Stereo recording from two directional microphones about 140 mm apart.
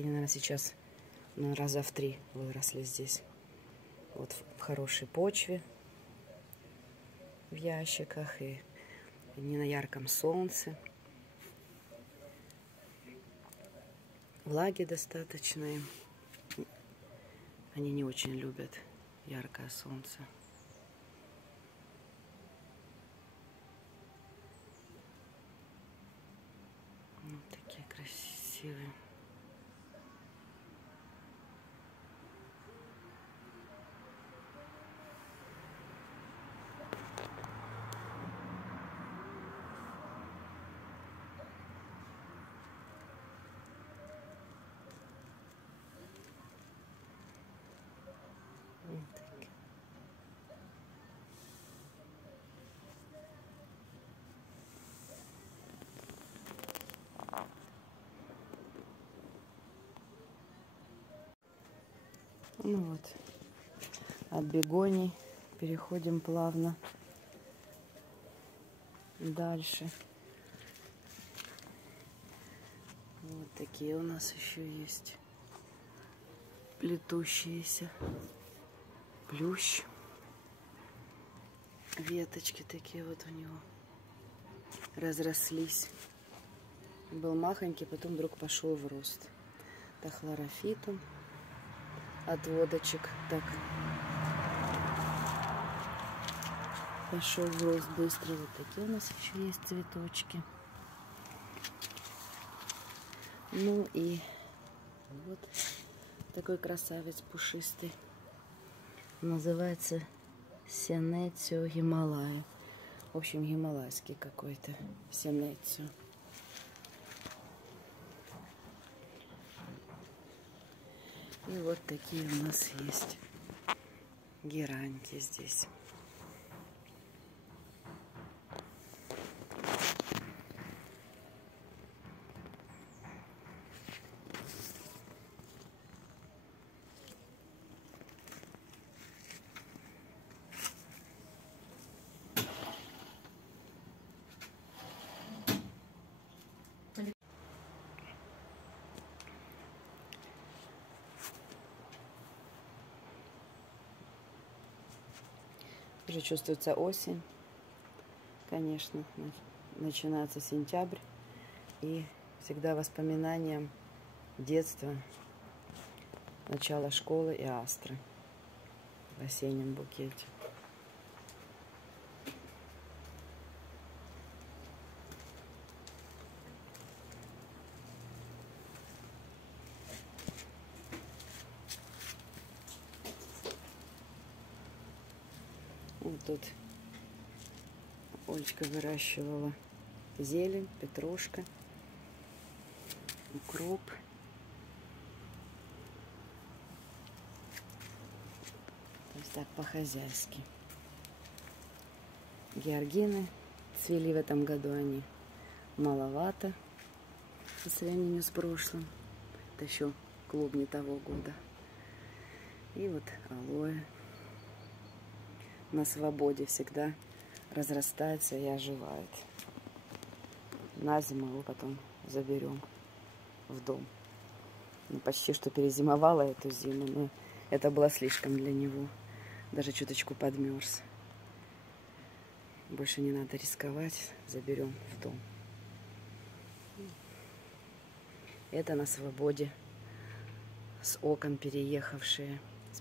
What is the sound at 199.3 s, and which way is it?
Speech, 55° right (ahead or behind).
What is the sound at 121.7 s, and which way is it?
Speech, 20° right (ahead or behind).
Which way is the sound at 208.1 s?
15° right (ahead or behind).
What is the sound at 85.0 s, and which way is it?
Speech, 10° right (ahead or behind).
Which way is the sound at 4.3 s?
20° right (ahead or behind).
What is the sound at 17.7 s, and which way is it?
Speech, 5° right (ahead or behind).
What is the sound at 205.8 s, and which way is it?
Speech, 35° right (ahead or behind).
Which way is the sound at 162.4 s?
5° right (ahead or behind).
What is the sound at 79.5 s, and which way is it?
Speech, 5° right (ahead or behind).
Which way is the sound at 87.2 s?
20° right (ahead or behind).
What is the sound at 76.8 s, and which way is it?
Speech, 10° right (ahead or behind).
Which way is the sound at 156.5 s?
25° right (ahead or behind).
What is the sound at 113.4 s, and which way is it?
Speech, 20° right (ahead or behind).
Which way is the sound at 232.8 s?
10° right (ahead or behind).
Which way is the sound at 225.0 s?
20° right (ahead or behind).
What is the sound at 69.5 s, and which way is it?
Speech, 15° right (ahead or behind).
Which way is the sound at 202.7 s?
30° right (ahead or behind).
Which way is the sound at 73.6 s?
20° right (ahead or behind).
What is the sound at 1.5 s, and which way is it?
Speech, 20° right (ahead or behind).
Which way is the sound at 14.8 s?
10° right (ahead or behind).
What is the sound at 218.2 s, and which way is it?
Speech, 5° right (ahead or behind).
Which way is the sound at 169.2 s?
15° right (ahead or behind).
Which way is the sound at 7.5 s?
20° right (ahead or behind).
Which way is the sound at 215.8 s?
10° right (ahead or behind).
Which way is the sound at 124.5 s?
5° right (ahead or behind).